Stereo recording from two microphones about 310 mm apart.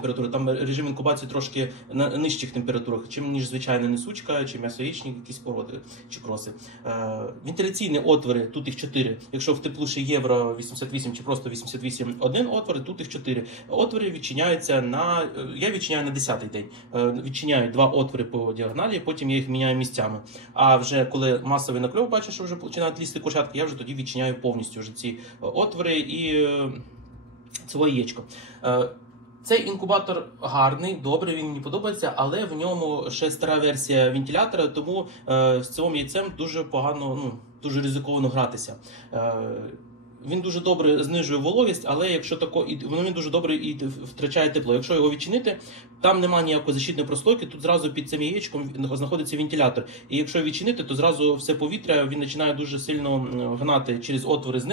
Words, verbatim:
Там режим інкубації трошки на нижчих температурах, чим ніж звичайна несучка, чи м'ясояєчник, якісь породи, чи кроси. Вентиляційні отвори, тут їх чотири. Якщо в теплуші Євро вісімдесят вісім чи просто вісімдесят вісім один отвор, тут їх чотири. Отвори відчиняються на, я відчиняю на десятий день. Відчиняю два отвори по діагоналі, потім я їх міняю місцями. А вже коли масовий накльов, бачу, що вже починають лізти курчатки, я вже тоді відчиняю повністю вже ці отвори і це яєчко. Цей інкубатор гарний, добрий, він мені подобається, але в ньому ще стара версія вентилятора, тому з цим яйцем дуже погано, ну, дуже ризиковано гратися. Він дуже добре знижує вологість, але якщо тако, і він дуже добре і втрачає тепло. Якщо його відчинити, там немає ніякої защитної прослойки, тут зразу під цим яєчком знаходиться вентилятор. І якщо відчинити, то зразу все повітря, він починає дуже сильно гнати через отвори знизу.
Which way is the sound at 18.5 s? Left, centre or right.
Right.